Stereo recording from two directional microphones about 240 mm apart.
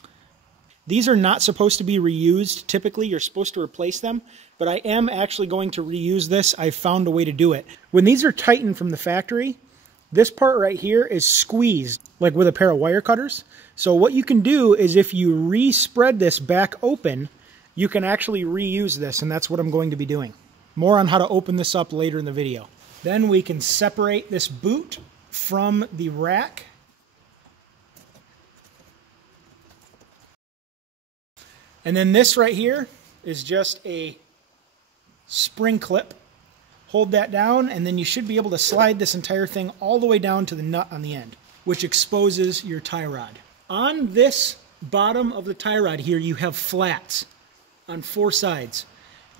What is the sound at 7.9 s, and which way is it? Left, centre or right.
Speech, centre.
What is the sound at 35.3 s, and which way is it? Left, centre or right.
Speech, right.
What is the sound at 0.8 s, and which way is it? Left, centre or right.
Speech, right.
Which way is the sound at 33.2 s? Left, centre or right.
Right.